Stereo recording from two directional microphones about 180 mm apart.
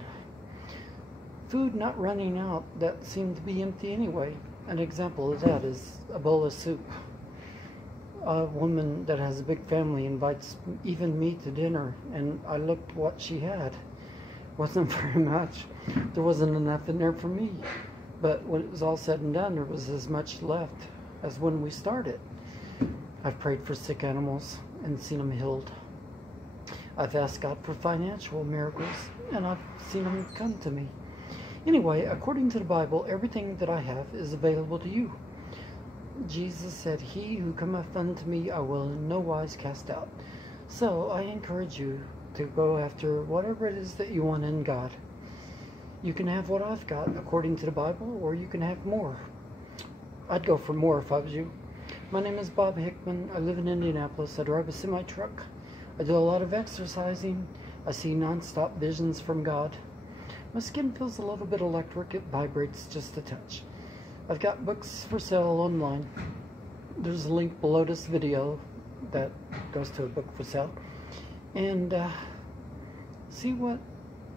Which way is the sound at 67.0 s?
20° right (ahead or behind).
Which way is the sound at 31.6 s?
25° right (ahead or behind).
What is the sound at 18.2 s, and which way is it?
A woman's voice, 20° right (ahead or behind).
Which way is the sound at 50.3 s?
25° right (ahead or behind).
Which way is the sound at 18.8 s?
20° right (ahead or behind).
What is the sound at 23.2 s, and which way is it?
A woman's voice, 25° right (ahead or behind).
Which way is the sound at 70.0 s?
25° right (ahead or behind).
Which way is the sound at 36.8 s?
30° right (ahead or behind).